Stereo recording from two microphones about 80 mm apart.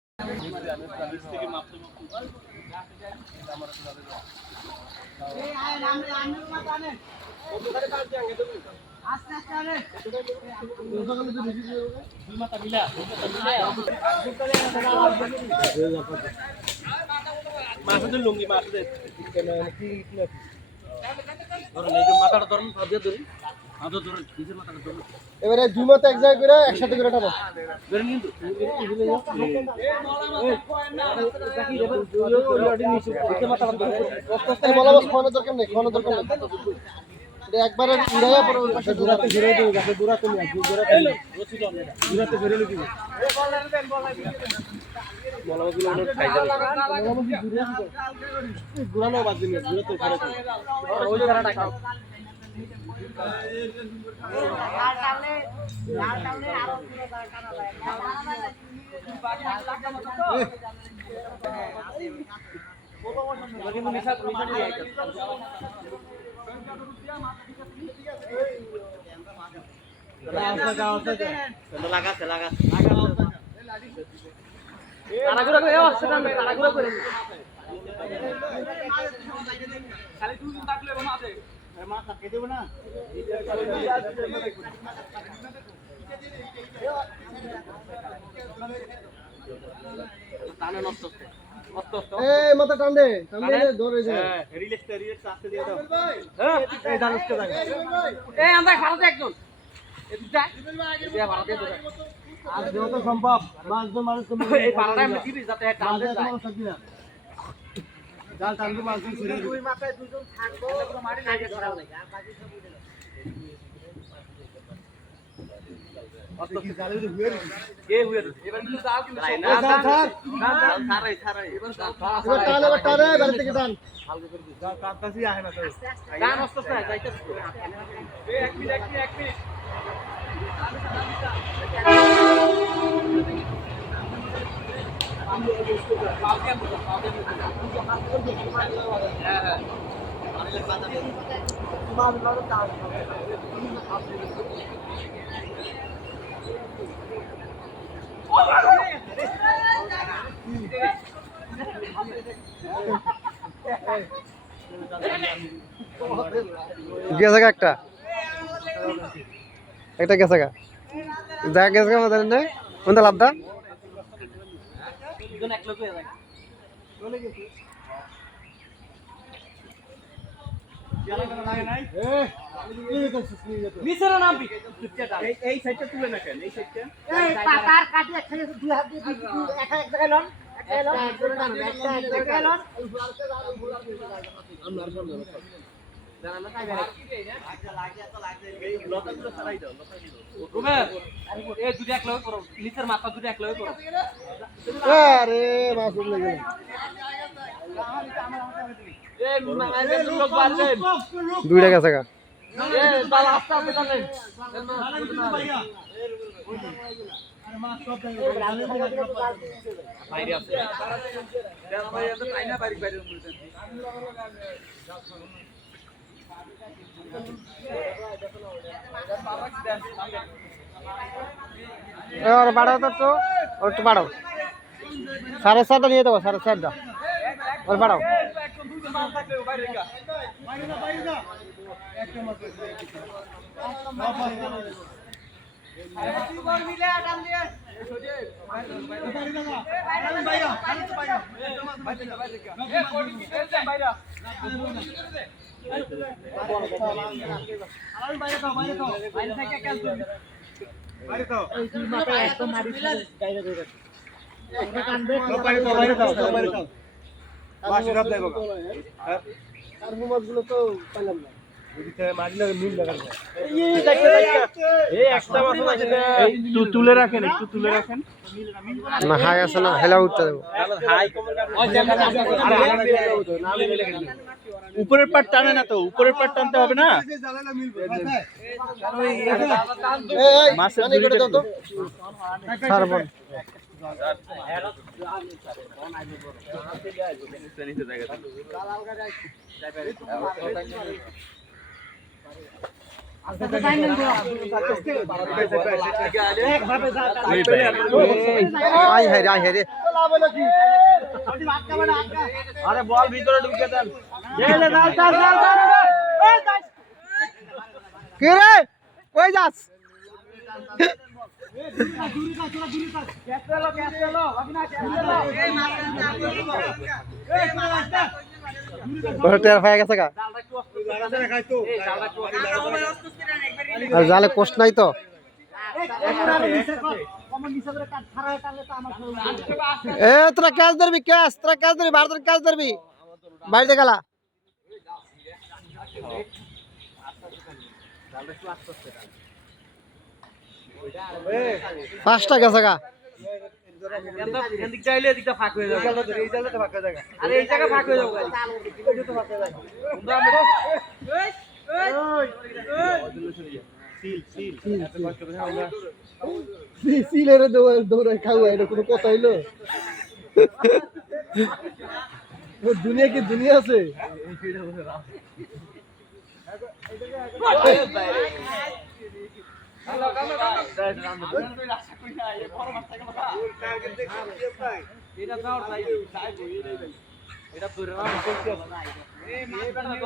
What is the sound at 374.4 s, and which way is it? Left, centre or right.
A man's voice, centre.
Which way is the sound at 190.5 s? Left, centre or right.
Right.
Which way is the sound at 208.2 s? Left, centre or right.
Right.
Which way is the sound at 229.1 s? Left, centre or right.
Centre.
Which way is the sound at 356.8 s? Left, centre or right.
Right.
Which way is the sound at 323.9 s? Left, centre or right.
Left.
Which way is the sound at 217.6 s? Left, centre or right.
Left.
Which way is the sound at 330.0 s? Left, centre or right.
Left.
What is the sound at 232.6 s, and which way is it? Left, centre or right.
A man's voice, centre.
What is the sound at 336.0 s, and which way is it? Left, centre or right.
Speech, left.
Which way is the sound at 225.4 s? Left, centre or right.
Centre.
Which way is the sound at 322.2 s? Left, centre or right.
Centre.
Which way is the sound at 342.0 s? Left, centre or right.
Left.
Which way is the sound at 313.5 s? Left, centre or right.
Left.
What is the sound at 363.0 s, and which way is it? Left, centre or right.
Speech, right.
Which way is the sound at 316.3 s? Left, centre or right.
Centre.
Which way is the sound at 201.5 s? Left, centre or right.
Left.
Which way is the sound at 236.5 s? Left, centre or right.
Left.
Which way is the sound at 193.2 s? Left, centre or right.
Right.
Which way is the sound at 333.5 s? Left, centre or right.
Left.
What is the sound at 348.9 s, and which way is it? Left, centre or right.
A man's voice, centre.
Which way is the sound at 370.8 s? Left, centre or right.
Right.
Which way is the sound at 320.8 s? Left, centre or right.
Centre.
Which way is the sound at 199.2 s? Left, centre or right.
Right.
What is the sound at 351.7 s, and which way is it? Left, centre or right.
Speech, right.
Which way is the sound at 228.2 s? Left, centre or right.
Centre.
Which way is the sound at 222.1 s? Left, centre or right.
Centre.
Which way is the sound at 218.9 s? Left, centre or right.
Left.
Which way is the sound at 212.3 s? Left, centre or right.
Right.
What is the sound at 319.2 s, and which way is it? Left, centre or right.
Speech, left.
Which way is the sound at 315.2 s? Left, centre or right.
Right.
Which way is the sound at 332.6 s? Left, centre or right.
Left.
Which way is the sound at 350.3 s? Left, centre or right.
Left.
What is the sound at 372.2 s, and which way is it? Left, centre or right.
Speech, left.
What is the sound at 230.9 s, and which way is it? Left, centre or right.
Speech, centre.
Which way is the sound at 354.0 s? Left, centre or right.
Centre.